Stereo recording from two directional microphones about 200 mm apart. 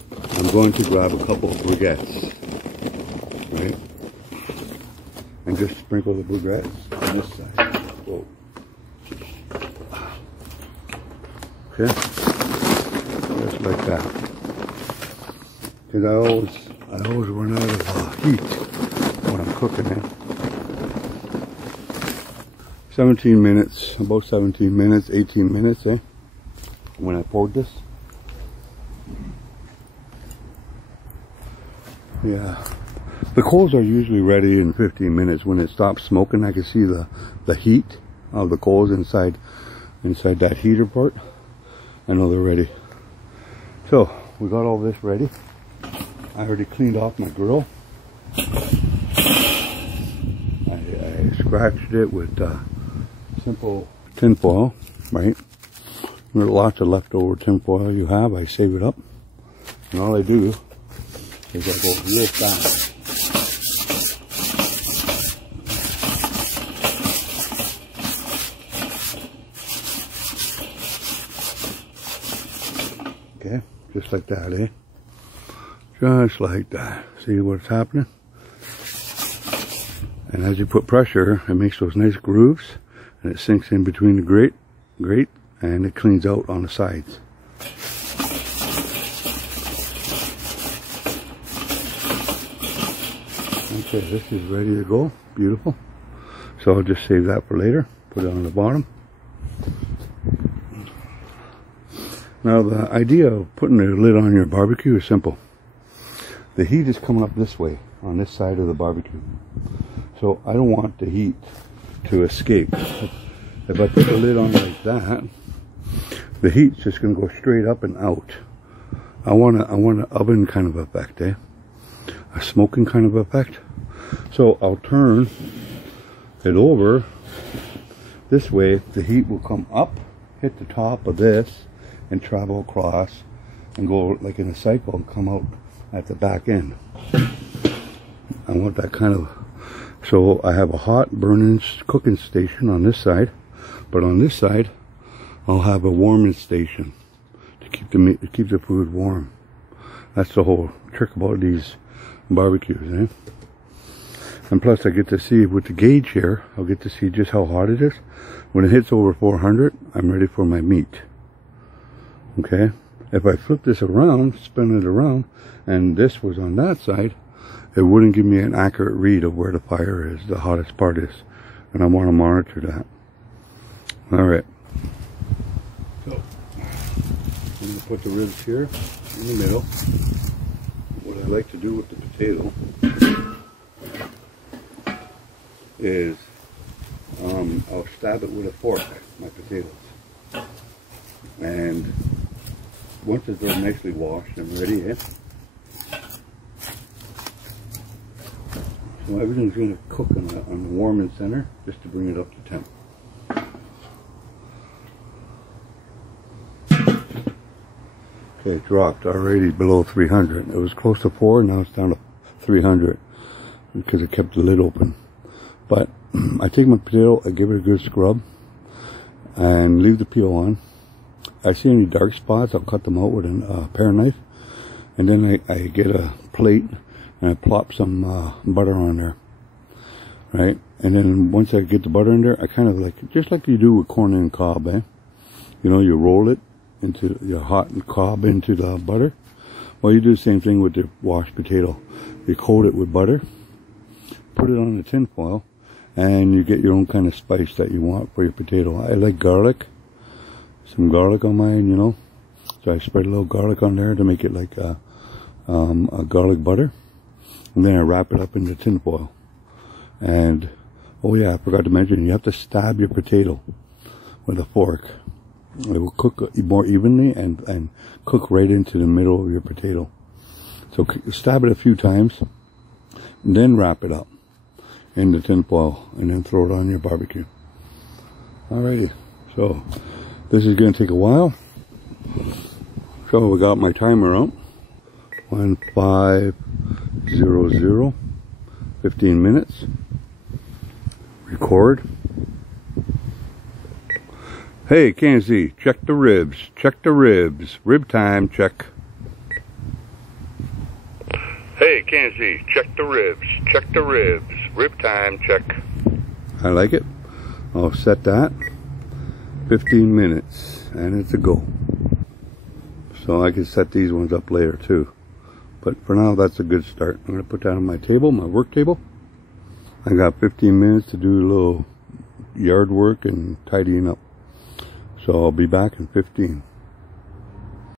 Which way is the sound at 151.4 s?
20° right (ahead or behind).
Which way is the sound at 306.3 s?
20° left (ahead or behind).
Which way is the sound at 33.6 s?
40° left (ahead or behind).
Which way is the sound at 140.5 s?
20° right (ahead or behind).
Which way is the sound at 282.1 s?
30° left (ahead or behind).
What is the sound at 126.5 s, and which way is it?
Speech, 35° right (ahead or behind).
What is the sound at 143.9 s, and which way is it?
Speech, 40° right (ahead or behind).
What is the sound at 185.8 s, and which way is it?
Speech, 40° right (ahead or behind).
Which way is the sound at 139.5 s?
Centre (ahead or behind).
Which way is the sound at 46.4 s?
35° right (ahead or behind).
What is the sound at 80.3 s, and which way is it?
Speech, 25° right (ahead or behind).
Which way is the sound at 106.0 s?
15° right (ahead or behind).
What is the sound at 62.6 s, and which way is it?
Rub, 10° right (ahead or behind).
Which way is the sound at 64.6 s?
10° right (ahead or behind).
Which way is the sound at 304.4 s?
20° right (ahead or behind).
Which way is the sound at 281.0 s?
30° left (ahead or behind).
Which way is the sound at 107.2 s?
25° right (ahead or behind).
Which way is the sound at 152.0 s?
30° right (ahead or behind).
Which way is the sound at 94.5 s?
25° right (ahead or behind).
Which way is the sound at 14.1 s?
5° left (ahead or behind).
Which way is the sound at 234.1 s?
25° left (ahead or behind).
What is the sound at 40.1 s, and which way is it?
A man's voice, 30° left (ahead or behind).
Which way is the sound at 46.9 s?
35° right (ahead or behind).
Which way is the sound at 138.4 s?
30° right (ahead or behind).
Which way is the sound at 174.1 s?
Centre (ahead or behind).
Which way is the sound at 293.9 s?
20° right (ahead or behind).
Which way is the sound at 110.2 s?
30° right (ahead or behind).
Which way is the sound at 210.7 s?
20° left (ahead or behind).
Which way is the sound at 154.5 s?
10° right (ahead or behind).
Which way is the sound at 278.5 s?
25° left (ahead or behind).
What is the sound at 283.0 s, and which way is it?
Speech, 25° left (ahead or behind).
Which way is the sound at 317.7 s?
25° left (ahead or behind).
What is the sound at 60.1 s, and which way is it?
Speech, 30° right (ahead or behind).